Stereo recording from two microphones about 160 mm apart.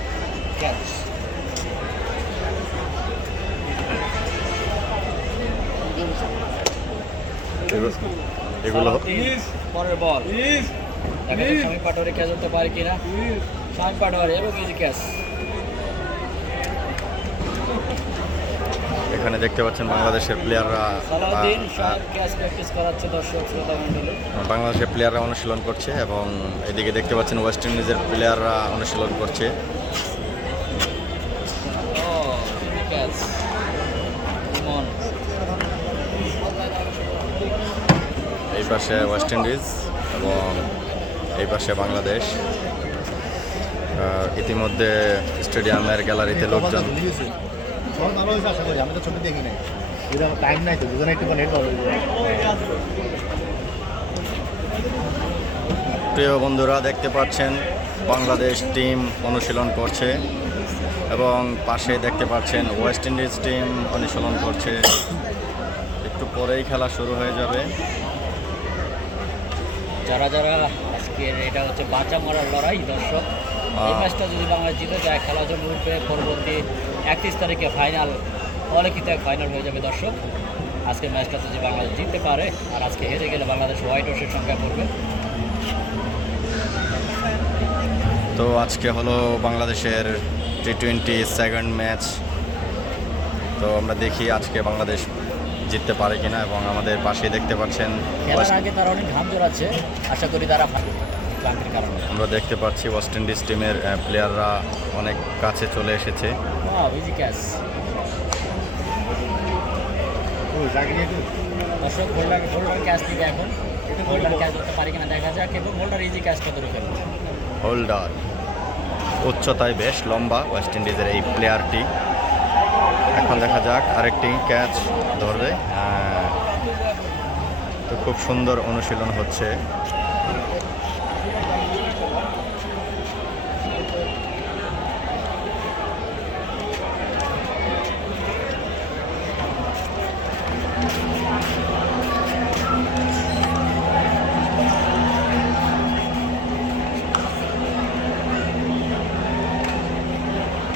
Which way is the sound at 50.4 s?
60° left (ahead or behind).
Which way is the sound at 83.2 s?
65° right (ahead or behind).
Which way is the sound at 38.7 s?
5° left (ahead or behind).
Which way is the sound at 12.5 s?
65° right (ahead or behind).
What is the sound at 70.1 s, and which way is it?
Speech, 70° right (ahead or behind).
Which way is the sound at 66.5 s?
10° left (ahead or behind).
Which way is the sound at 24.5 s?
5° right (ahead or behind).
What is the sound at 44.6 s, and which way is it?
A man's voice, 5° right (ahead or behind).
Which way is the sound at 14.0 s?
60° right (ahead or behind).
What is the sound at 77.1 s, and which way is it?
Speech, 65° right (ahead or behind).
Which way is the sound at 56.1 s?
Centre (ahead or behind).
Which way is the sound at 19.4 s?
10° right (ahead or behind).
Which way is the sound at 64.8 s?
35° right (ahead or behind).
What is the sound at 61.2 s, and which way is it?
A man's voice, centre (ahead or behind).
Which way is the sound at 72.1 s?
65° right (ahead or behind).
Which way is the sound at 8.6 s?
5° right (ahead or behind).